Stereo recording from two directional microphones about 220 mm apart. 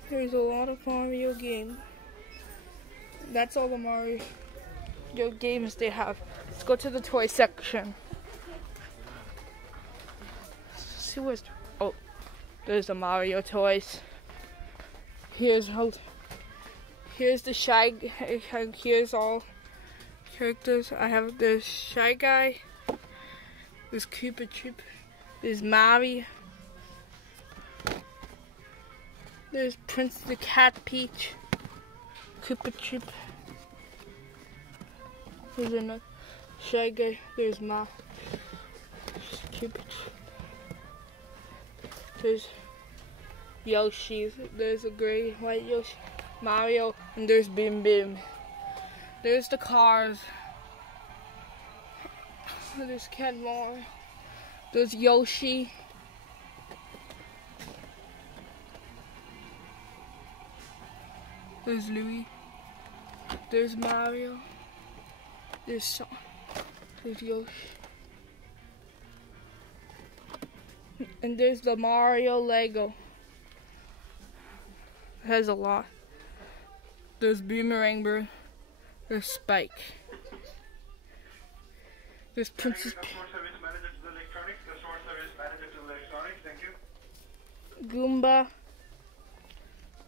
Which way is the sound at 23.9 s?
50° left (ahead or behind).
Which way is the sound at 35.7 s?
20° left (ahead or behind).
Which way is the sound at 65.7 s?
45° left (ahead or behind).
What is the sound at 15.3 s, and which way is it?
Speech, 20° left (ahead or behind).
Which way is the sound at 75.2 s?
45° left (ahead or behind).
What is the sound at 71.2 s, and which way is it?
Speech, 45° left (ahead or behind).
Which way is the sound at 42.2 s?
25° left (ahead or behind).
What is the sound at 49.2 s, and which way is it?
Speech, 45° left (ahead or behind).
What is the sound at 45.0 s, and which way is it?
Speech, 40° left (ahead or behind).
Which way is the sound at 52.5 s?
45° left (ahead or behind).